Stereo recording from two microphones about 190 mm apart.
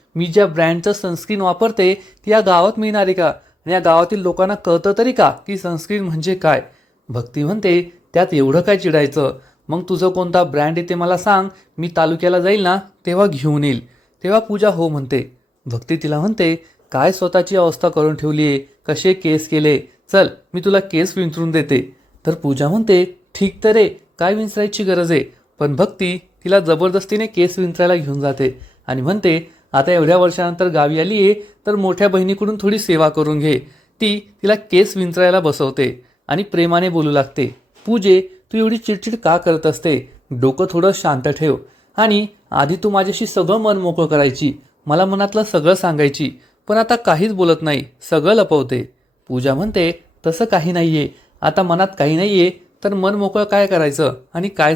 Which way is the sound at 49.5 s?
30° right (ahead or behind).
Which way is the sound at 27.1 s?
25° right (ahead or behind).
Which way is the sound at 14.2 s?
20° right (ahead or behind).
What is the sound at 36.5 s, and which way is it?
Speech, 30° right (ahead or behind).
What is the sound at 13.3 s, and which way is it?
Speech, centre (ahead or behind).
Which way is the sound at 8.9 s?
15° right (ahead or behind).